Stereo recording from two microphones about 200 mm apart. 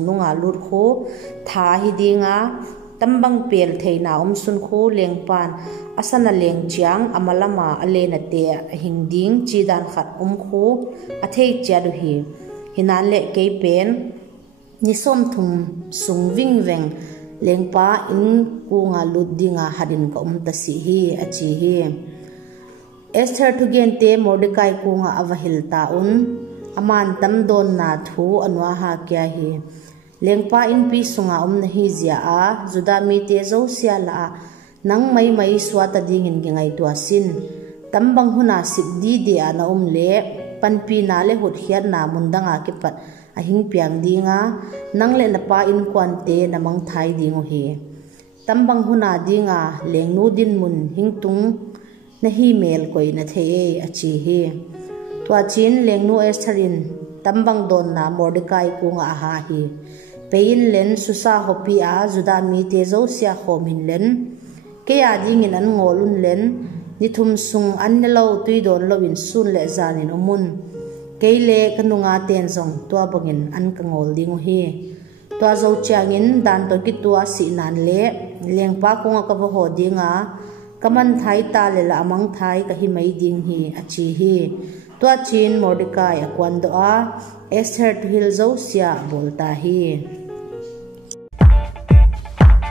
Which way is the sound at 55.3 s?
50° right (ahead or behind).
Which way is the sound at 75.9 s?
50° right (ahead or behind).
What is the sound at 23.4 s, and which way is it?
A woman's voice, 45° right (ahead or behind).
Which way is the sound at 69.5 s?
45° right (ahead or behind).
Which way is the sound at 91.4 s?
Centre (ahead or behind).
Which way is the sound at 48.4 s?
45° right (ahead or behind).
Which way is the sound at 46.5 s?
50° right (ahead or behind).